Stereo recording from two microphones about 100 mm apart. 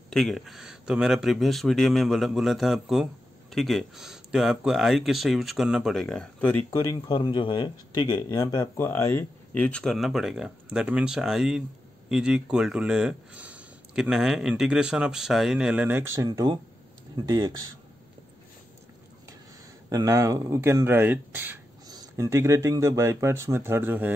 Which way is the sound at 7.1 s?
55° left (ahead or behind).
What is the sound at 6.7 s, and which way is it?
Speech, 40° left (ahead or behind).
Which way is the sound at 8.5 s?
25° left (ahead or behind).